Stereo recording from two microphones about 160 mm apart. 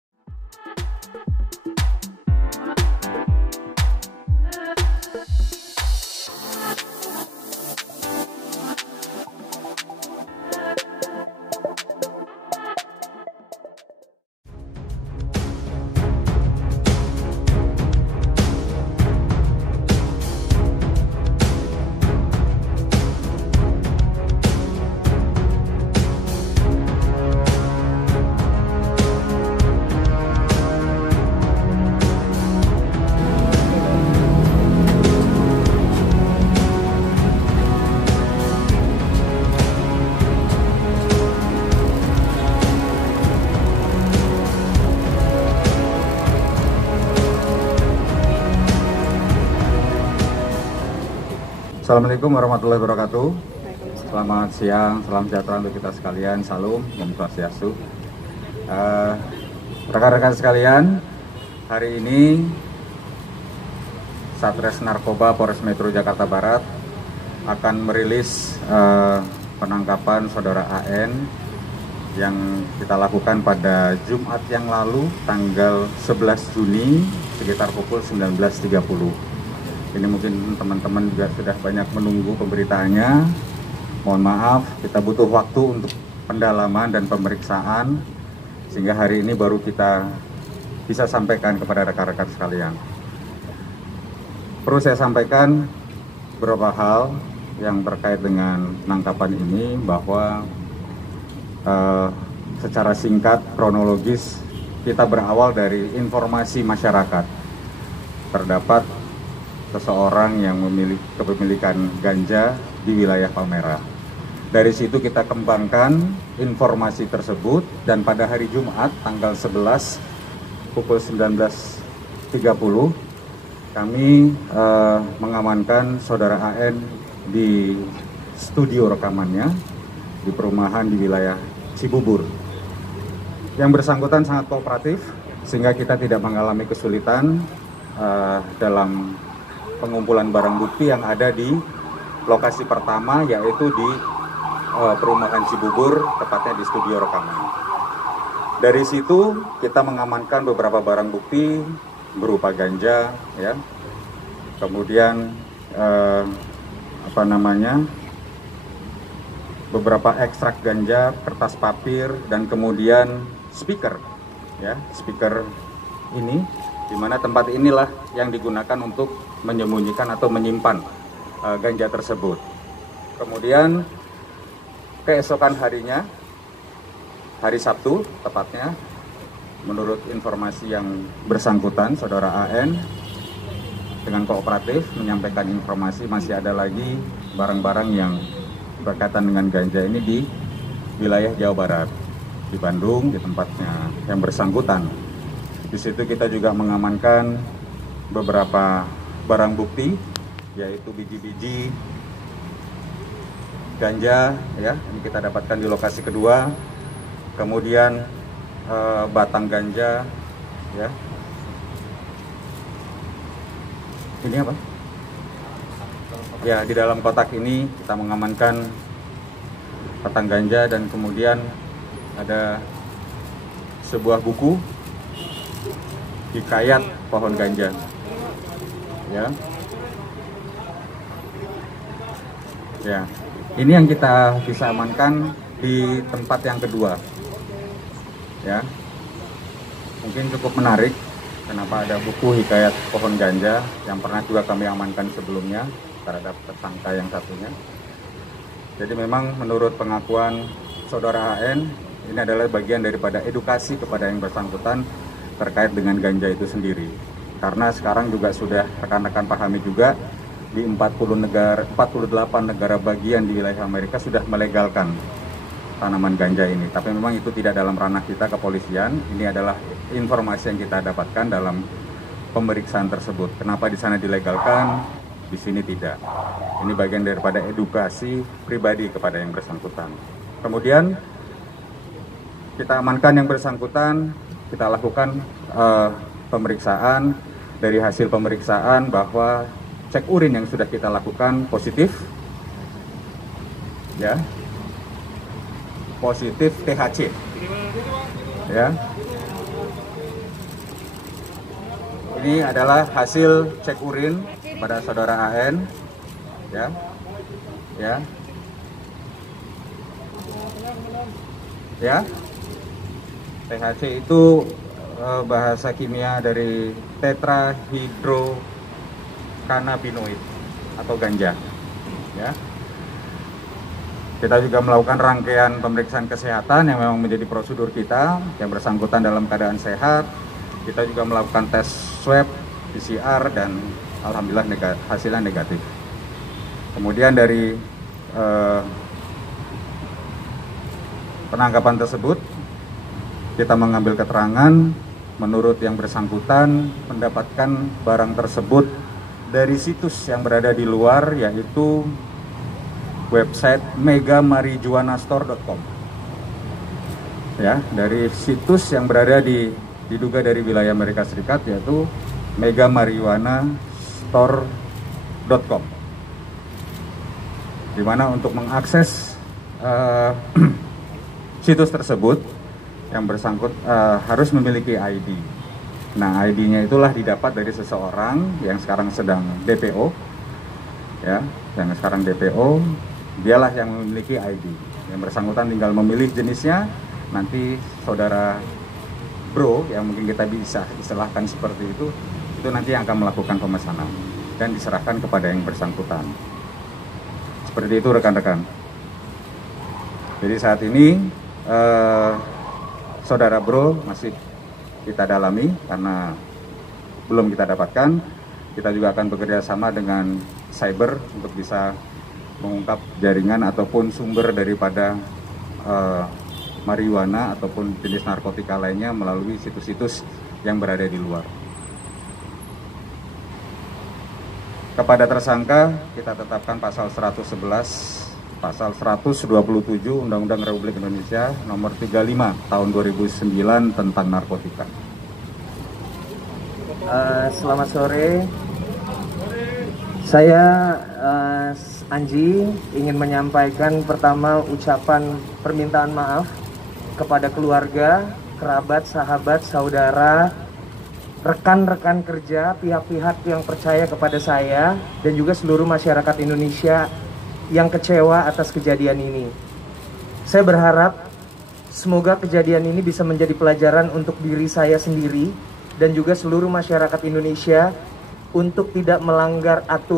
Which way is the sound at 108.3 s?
15° left (ahead or behind).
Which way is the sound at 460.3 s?
15° left (ahead or behind).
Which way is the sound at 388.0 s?
20° left (ahead or behind).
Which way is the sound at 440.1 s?
20° left (ahead or behind).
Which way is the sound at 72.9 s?
20° left (ahead or behind).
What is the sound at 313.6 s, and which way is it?
Speech, 15° left (ahead or behind).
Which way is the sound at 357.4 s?
15° left (ahead or behind).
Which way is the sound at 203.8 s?
15° left (ahead or behind).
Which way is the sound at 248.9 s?
15° left (ahead or behind).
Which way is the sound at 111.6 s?
20° left (ahead or behind).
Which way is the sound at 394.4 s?
15° left (ahead or behind).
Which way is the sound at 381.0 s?
15° left (ahead or behind).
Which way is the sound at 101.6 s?
15° left (ahead or behind).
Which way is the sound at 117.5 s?
20° left (ahead or behind).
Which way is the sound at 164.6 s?
20° left (ahead or behind).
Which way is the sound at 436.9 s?
15° left (ahead or behind).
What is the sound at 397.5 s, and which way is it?
Speech, 15° left (ahead or behind).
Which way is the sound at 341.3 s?
15° left (ahead or behind).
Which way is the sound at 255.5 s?
15° left (ahead or behind).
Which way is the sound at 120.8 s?
20° left (ahead or behind).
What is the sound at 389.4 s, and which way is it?
Speech, 20° left (ahead or behind).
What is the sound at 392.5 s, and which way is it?
Speech, 15° left (ahead or behind).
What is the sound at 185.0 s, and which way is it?
Speech, 20° left (ahead or behind).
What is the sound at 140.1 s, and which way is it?
Speech, 20° left (ahead or behind).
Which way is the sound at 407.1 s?
15° left (ahead or behind).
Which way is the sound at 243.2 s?
15° left (ahead or behind).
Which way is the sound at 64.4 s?
15° left (ahead or behind).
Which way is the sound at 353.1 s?
15° left (ahead or behind).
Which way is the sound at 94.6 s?
20° left (ahead or behind).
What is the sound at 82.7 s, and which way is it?
Speech, 20° left (ahead or behind).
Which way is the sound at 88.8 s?
15° left (ahead or behind).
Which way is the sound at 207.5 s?
20° left (ahead or behind).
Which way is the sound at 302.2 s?
15° left (ahead or behind).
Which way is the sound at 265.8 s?
15° left (ahead or behind).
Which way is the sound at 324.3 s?
15° left (ahead or behind).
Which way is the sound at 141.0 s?
20° left (ahead or behind).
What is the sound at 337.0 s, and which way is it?
Speech, 15° left (ahead or behind).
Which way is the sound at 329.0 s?
20° left (ahead or behind).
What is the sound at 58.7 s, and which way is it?
A man's voice, 20° left (ahead or behind).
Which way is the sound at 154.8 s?
20° left (ahead or behind).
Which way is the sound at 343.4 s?
20° left (ahead or behind).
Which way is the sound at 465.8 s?
15° left (ahead or behind).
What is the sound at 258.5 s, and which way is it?
A man's voice, 20° left (ahead or behind).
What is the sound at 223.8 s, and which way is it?
Speech, 15° left (ahead or behind).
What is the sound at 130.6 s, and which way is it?
Speech, 20° left (ahead or behind).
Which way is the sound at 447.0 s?
15° left (ahead or behind).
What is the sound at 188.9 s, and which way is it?
Speech, 20° left (ahead or behind).